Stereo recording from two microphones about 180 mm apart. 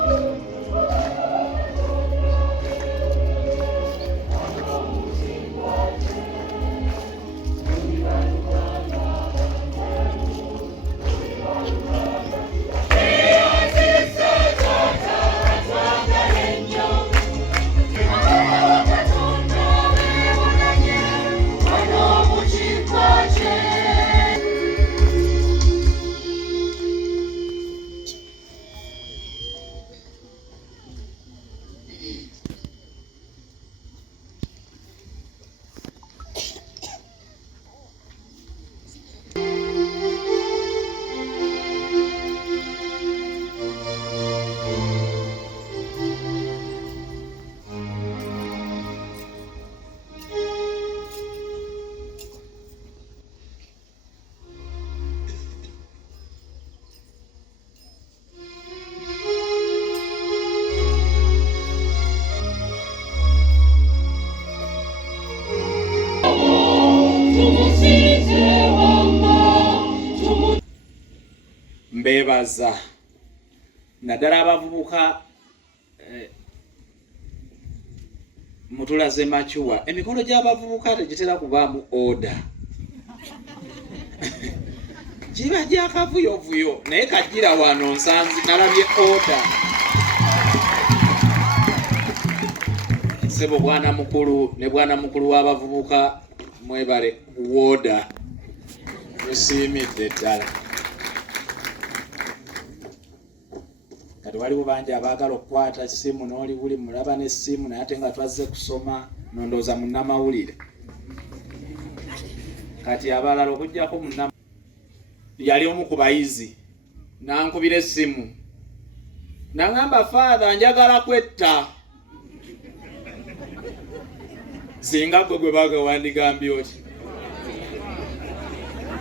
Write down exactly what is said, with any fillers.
Mbebaza naddala abavubuka eh, mutulaze machuwa emikono gy'abavubuka tegitera kubaamu order giba gyakavuyovuyo naye kagira wano nsanzi nalabye order sebo bwana mukulu ne bwana mukulu w'abavubuka mwebale order tusiimidde ddala. Kati waliwo bangi abaagala okukwata essimu n'oli buli mulaba n'essimu naye ate nga twazze kusoma nondooza munnamawulire. Kati abalala okujjako munnama yali omu ku bayizi n'ankubira essimu n'agamba father njagala kwetta. Singa gwe gwe baagawandigambye oti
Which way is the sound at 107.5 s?
65° left (ahead or behind).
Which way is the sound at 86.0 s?
70° left (ahead or behind).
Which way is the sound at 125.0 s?
55° left (ahead or behind).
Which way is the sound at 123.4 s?
25° left (ahead or behind).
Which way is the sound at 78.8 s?
70° left (ahead or behind).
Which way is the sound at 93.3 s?
75° left (ahead or behind).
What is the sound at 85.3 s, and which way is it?
A man's voice, 70° left (ahead or behind).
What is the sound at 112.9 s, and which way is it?
A man's voice, 65° left (ahead or behind).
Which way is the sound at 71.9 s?
75° left (ahead or behind).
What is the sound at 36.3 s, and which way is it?
Cough, 45° left (ahead or behind).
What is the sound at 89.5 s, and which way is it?
Music, 50° right (ahead or behind).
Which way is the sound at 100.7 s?
75° right (ahead or behind).